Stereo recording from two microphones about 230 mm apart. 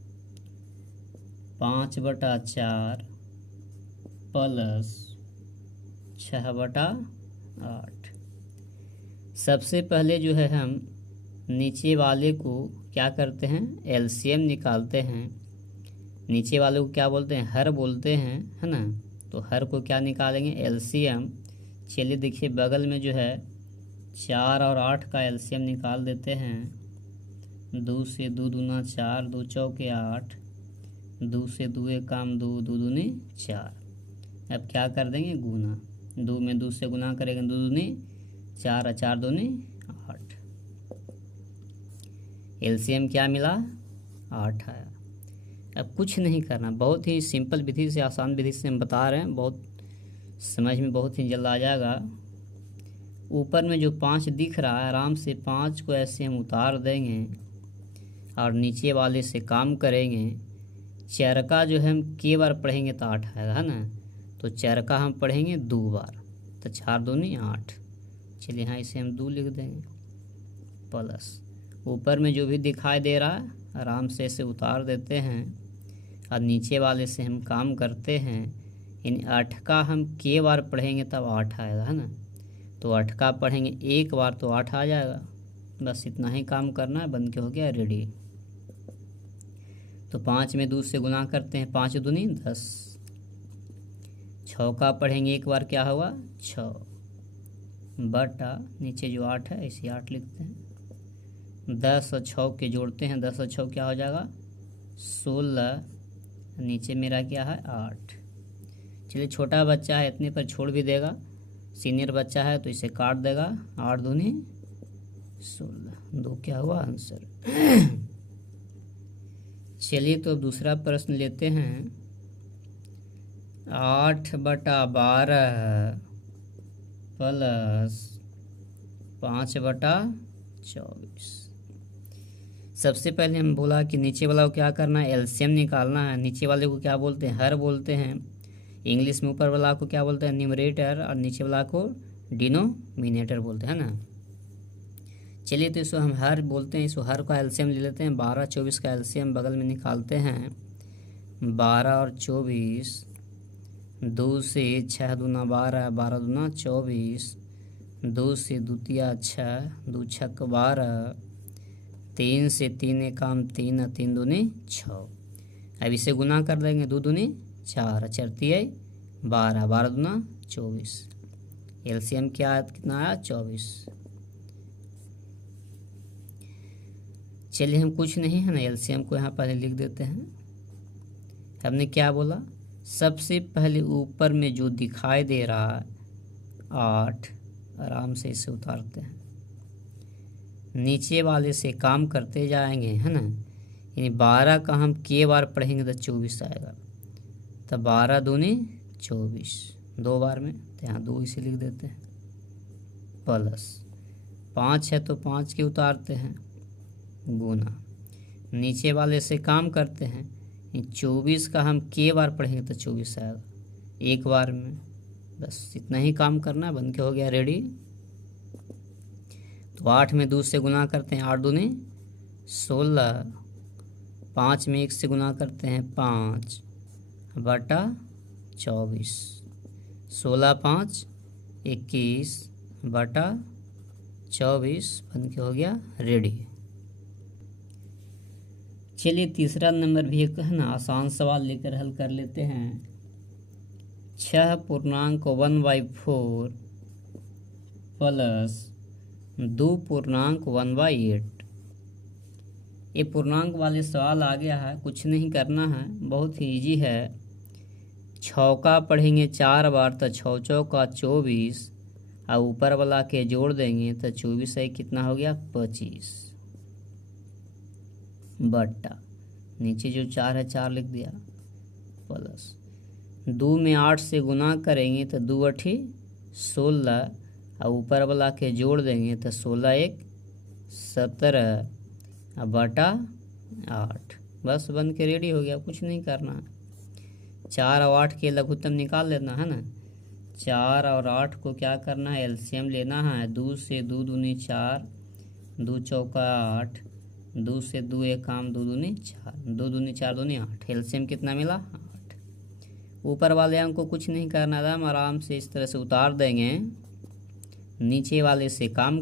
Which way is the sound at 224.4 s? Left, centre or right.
Left.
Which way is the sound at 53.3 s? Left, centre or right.
Left.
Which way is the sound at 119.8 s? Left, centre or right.
Left.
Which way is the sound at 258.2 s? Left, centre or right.
Left.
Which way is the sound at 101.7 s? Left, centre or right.
Left.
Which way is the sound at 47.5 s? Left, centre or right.
Left.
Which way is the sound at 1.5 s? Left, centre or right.
Left.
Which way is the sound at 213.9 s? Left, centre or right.
Left.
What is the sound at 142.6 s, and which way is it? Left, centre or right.
Speech, left.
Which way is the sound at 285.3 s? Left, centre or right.
Left.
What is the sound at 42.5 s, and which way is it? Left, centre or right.
Speech, left.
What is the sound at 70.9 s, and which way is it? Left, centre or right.
Speech, left.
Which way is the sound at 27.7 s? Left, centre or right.
Left.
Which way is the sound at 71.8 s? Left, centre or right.
Left.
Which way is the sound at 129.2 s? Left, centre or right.
Left.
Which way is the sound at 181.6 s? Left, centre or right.
Left.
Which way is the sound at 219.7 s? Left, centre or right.
Left.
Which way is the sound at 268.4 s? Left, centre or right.
Left.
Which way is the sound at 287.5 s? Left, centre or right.
Left.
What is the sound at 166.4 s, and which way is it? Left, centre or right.
Speech, left.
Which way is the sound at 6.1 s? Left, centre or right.
Left.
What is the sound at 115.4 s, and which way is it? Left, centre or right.
Speech, left.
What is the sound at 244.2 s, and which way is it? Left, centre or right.
A man's voice, left.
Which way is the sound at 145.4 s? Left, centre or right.
Left.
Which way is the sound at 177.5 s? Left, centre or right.
Left.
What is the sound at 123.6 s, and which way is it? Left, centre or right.
Speech, left.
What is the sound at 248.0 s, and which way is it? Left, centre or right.
A man's voice, left.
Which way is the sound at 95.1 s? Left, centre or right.
Left.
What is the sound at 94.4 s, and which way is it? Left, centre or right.
Speech, left.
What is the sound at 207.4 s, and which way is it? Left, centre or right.
Speech, left.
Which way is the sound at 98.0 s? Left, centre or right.
Left.